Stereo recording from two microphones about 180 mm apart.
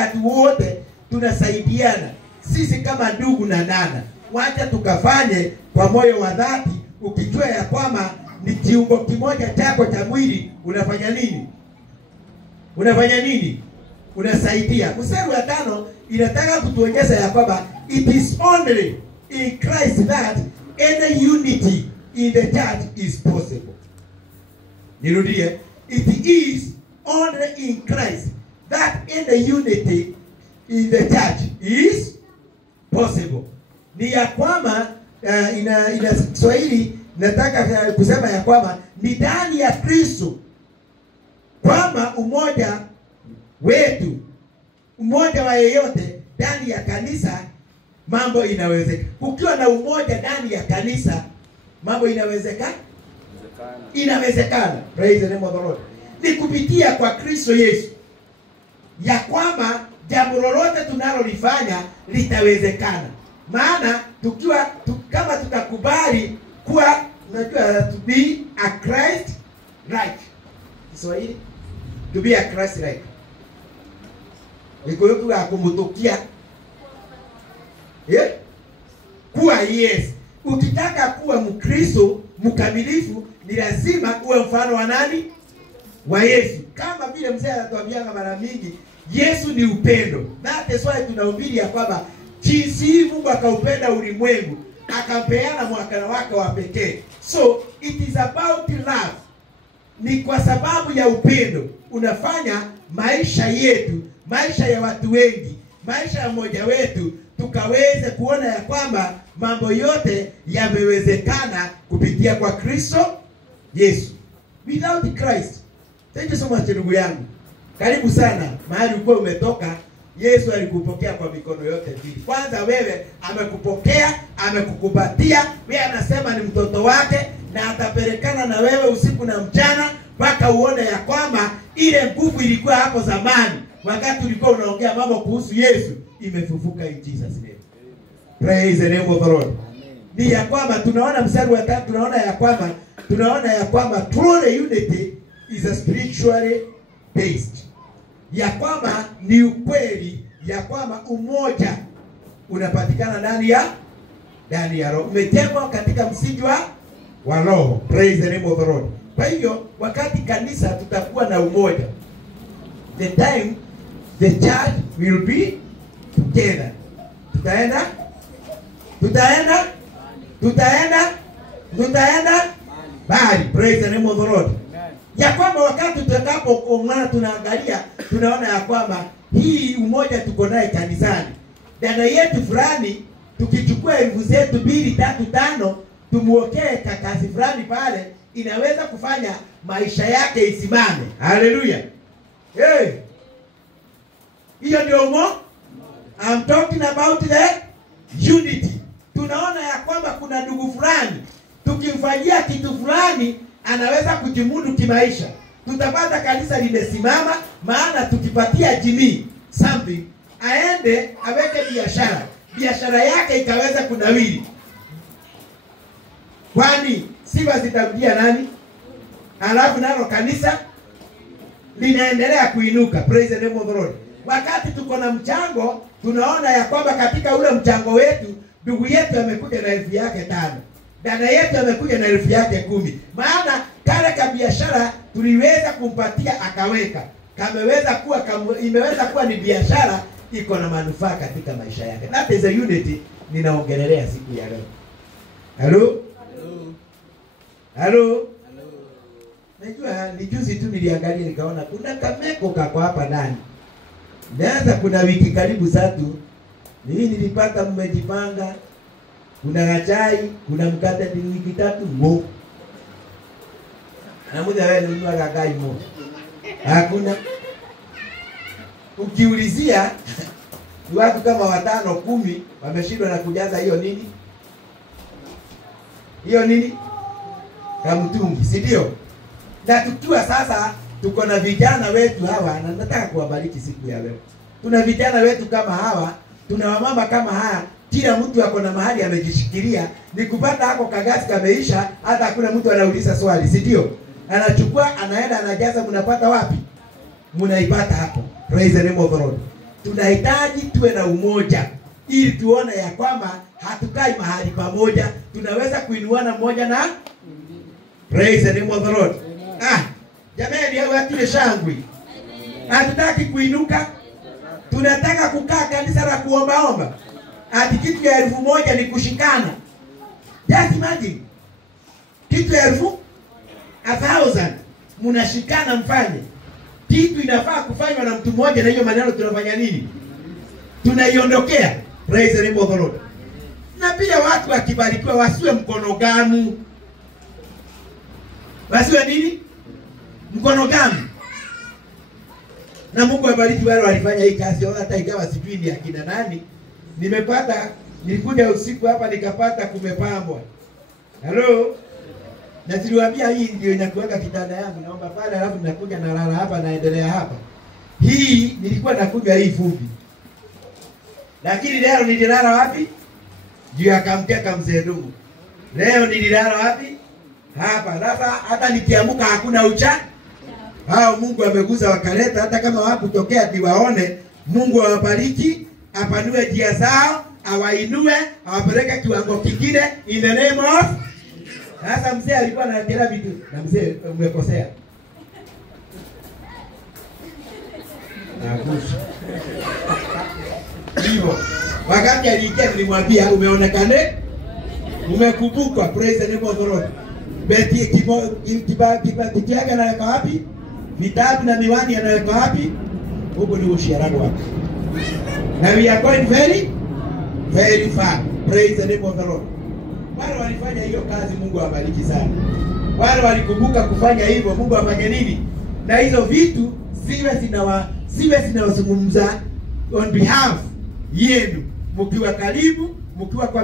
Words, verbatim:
Watu wote tunasaidiana. Sisi kama ndugu na dada, wacha tukafanye kwa moyo wa dhati, ukijua ya kwamba ni kiungo kimoja chako cha mwili. Unafanya nini? Unafanya nini? Unasaidia. Mstari wa tano inataka kutuonyesha ya kwamba it is only in Christ that any unity in the church is possible. Nirudie. It is only in Christ that any unity in the church is possible. Ni ya kwamba uh, ina ina Kiswahili nataka uh, kusema ya kwamba ni ndani ya Kristo kwamba umoja wetu, umoja wa yeyote ndani ya kanisa, mambo inawezekana. Ukiwa na umoja ndani ya kanisa, mambo inawezekana. Inawezekana. Praise the name of the Lord. Ni kupitia kwa Kristo Yesu ya kwamba jambo lolote tunalolifanya litawezekana. Maana tukiwa tu, kama tutakubali kuwa unajua to be a Christ like. Kiswahili to be a Christ like. Niko yoku akumutukia. Eh? Kuwa yes. Ukitaka kuwa Mkristo mkamilifu ni lazima uwe mfano wa nani? Wa Yesu. Kama vile mzee anatuambia mara mingi, Yesu ni upendo. That is why tunahubiri ya kwamba jinsi Mungu akaupenda ulimwengu akampeana mwana wake wa pekee. So it is about love. Ni kwa sababu ya upendo unafanya maisha yetu, maisha ya watu wengi, maisha ya mmoja wetu tukaweze kuona ya kwamba mambo yote yamewezekana kupitia kwa Kristo Yesu. Without Christ. Thank you so much ndugu yangu. Karibu sana mahali uko umetoka. Yesu alikupokea kwa mikono yote mbili. Kwanza wewe amekupokea, amekukubatia, wewe anasema ni mtoto wake na atapelekana na wewe usiku na mchana mpaka uone ya kwamba ile nguvu ilikuwa hapo zamani wakati ulikuwa unaongea mambo kuhusu Yesu imefufuka in Jesus name. Praise the name of the Lord. Ni ya kwamba tunaona mstari wa tatu, tunaona ya kwamba tunaona ya kwamba true unity is a spiritually based. Ya kwamba ni ukweli ya kwamba umoja unapatikana ndani ya ndani ya roho. Umejengwa katika msingi wa wa roho. Praise the name of the Lord. Kwa hivyo wakati kanisa tutakuwa na umoja, the time the church will be together. Tutaenda tutaenda tutaenda tutaenda bali. Praise the name of the Lord. Ya kwamba wakati tutakapoongana tunaangalia tunaona ya kwamba hii umoja tuko naye kanisani. Dada yetu fulani tukichukua elfu zetu mbili tatu tano tumuokee kazi fulani pale, inaweza kufanya maisha yake isimame. Hallelujah. Hey. Hiyo ndio umo. I'm talking about the unity. Tunaona ya kwamba kuna ndugu fulani tukimfanyia kitu fulani anaweza kujimudu kimaisha. Tutapata kanisa limesimama, maana tukipatia Jimmy something aende aweke biashara, biashara yake ikaweza kunawiri. Kwani sifa zitamjia nani? Alafu nalo kanisa linaendelea kuinuka. Praise the name of the Lord. Wakati tuko na mchango, tunaona ya kwamba katika ule mchango wetu, ndugu yetu amekuja na elfu yake tano. Dada yetu amekuja na elfu yake kumi. Maana kale ka biashara tuliweza kumpatia akaweka. Kameweza kuwa kamu, imeweza kuwa ni biashara iko na manufaa katika maisha yake. That is a unity ninaongelelea siku ya leo. Hello? Hello? Hello? Najua ni juzi tu niliangalia nikaona kuna kameko kako hapa ndani. Naanza kuna wiki karibu tatu. Mimi nilipata mmejipanga. Kuna chai, kuna mkate ni wiki tatu mo. Na muda wewe ununua gagai mo. Hakuna. Ukiulizia watu kama watano kumi wameshindwa na kujaza hiyo nini? Hiyo nini? Kamtungi, si ndio? Na tukiwa sasa tuko na vijana wetu hawa, na nataka kuwabariki siku ya leo. Tuna vijana wetu kama hawa, tuna wamama kama haya, kila mtu ako na mahali amejishikilia, ni kupata hako kagasi kameisha, hata hakuna mtu anauliza swali, si ndio? Anachukua, anaenda anajaza, mnapata wapi? Mnaipata hapo. Praise the name of the Lord. Tunahitaji tuwe na umoja ili tuone ya kwamba hatukai mahali pamoja, tunaweza kuinuana mmoja na praise the name of the Lord. Ah, jamani hao atile shangwe. Hatutaki kuinuka. Tunataka kukaa kanisa la kuomba-omba. Ati kitu ya elfu moja ni kushikana. Just imagine. Kitu ya elfu a thousand mnashikana mfanye. Kitu inafaa kufanywa na mtu mmoja, na hiyo maneno tunafanya nini? Tunaiondokea. Praise the name of the Lord. Na pia watu wakibarikiwa wasiwe mkono gamu. Wasiwe nini? Mkono gamu. Na Mungu abariki wale walifanya hii kazi, hata ikawa sijui ni akina nani. Nimepata, nilikuja usiku hapa nikapata kumepambwa. Hello? Na niliwaambia hii ndio inakuweka kitanda yangu, naomba pale, alafu ninakuja na lala hapa, naendelea hapa. Hii nilikuwa nakuja hii fupi. Lakini leo nililala wapi? Juu akamkeka mzee ndugu. Leo nililala wapi? Hapa. Sasa hata nikiamuka hakuna ucha. Hao Mungu ameguza wakaleta, hata kama hawakutokea kiwaone, Mungu awabariki, apanue njia zao, awainue, awapeleke kiwango kingine in the name of. Sasa mzee alikuwa anatenda vitu, na mzee umekosea. Nagusa. Hivyo, wakati aliingia nilimwambia umeonekane, umekubukwa, praise the name of the Lord. Beti kibo kiba kiba kiaga na yako wapi? Vitabu na miwani yanaweka wapi? Huko ni ushirani wako. Na we are going very very far. Praise the name of the Lord. Wale walifanya hiyo kazi, Mungu awabariki sana. Wale walikumbuka kufanya hivyo, Mungu afanye nini? Na hizo vitu siwe zinawa siwe zinawazungumza on behalf yenu, mkiwa karibu, mkiwa kwa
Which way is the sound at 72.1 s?
15° left (ahead or behind).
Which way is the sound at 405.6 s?
40° right (ahead or behind).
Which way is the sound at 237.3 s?
15° left (ahead or behind).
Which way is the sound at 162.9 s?
15° left (ahead or behind).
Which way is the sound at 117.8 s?
15° left (ahead or behind).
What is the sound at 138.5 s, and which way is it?
A man's voice, 15° left (ahead or behind).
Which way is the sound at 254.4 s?
15° left (ahead or behind).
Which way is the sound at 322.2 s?
15° left (ahead or behind).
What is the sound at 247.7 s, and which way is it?
Speech, 15° left (ahead or behind).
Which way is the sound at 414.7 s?
10° right (ahead or behind).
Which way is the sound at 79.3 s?
15° left (ahead or behind).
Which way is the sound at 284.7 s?
15° left (ahead or behind).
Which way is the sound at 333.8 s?
5° left (ahead or behind).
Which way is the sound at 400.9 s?
40° right (ahead or behind).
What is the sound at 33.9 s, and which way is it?
A man's voice, 15° left (ahead or behind).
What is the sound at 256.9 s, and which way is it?
A man's voice, 15° left (ahead or behind).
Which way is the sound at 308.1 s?
Centre (ahead or behind).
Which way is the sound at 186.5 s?
15° left (ahead or behind).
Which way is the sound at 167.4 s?
15° left (ahead or behind).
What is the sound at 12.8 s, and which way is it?
Music, 15° left (ahead or behind).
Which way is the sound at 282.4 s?
15° left (ahead or behind).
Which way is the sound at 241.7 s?
15° left (ahead or behind).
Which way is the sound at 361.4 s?
20° right (ahead or behind).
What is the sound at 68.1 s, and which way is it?
A man's voice, 15° left (ahead or behind).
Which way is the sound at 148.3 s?
15° left (ahead or behind).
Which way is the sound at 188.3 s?
15° left (ahead or behind).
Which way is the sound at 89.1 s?
15° left (ahead or behind).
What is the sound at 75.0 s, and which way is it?
Speech, 15° left (ahead or behind).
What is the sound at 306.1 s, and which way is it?
Speech, 10° left (ahead or behind).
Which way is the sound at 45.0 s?
15° left (ahead or behind).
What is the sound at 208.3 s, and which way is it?
A man's voice, 15° left (ahead or behind).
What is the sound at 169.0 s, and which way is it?
A man's voice, 15° left (ahead or behind).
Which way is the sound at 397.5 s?
35° right (ahead or behind).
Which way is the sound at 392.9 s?
35° right (ahead or behind).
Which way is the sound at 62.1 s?
15° left (ahead or behind).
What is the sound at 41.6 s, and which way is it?
A man's voice, 15° left (ahead or behind).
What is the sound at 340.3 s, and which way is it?
A man's voice, 10° left (ahead or behind).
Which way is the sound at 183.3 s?
15° left (ahead or behind).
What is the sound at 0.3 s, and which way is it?
Music, 15° left (ahead or behind).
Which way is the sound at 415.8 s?
10° left (ahead or behind).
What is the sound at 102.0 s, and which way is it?
A man's voice, 15° left (ahead or behind).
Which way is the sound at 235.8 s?
15° left (ahead or behind).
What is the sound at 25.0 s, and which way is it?
A man's voice, 15° left (ahead or behind).